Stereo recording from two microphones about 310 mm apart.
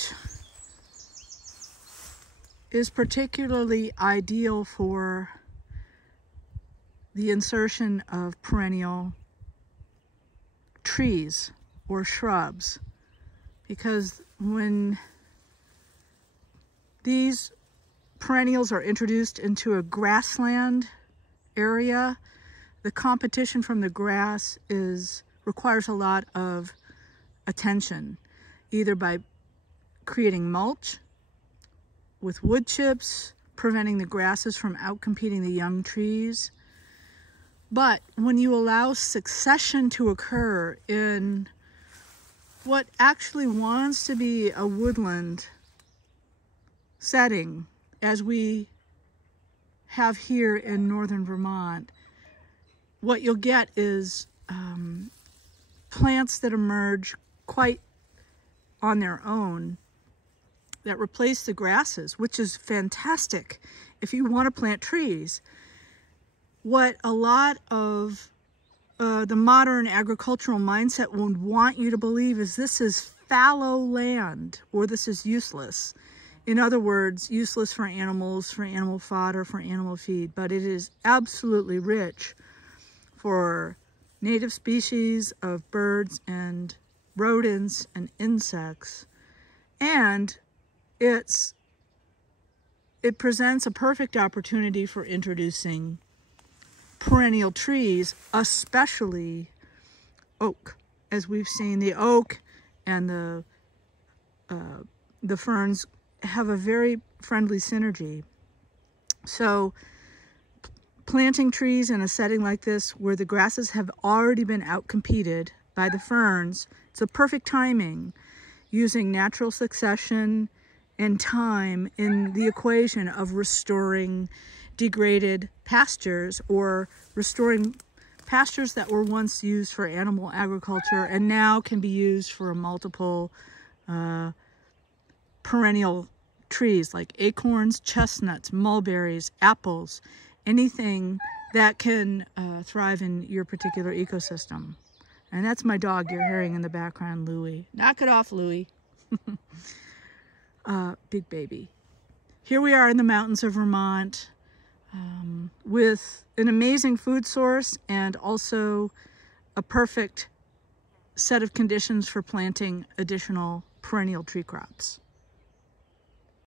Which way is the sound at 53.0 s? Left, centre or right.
Centre.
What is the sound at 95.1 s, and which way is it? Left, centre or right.
Speech, centre.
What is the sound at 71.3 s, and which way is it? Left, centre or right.
Speech, centre.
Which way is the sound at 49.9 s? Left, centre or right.
Centre.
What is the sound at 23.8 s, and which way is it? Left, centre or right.
Speech, centre.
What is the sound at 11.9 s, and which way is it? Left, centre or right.
Speech, centre.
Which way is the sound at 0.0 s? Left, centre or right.
Centre.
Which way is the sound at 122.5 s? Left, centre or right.
Centre.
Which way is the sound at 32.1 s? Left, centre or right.
Centre.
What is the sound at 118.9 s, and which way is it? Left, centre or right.
Speech, centre.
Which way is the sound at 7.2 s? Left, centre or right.
Centre.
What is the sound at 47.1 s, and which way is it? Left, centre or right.
Speech, centre.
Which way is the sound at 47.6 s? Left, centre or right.
Centre.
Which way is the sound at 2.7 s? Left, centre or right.
Centre.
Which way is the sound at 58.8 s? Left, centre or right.
Centre.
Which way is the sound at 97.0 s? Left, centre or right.
Centre.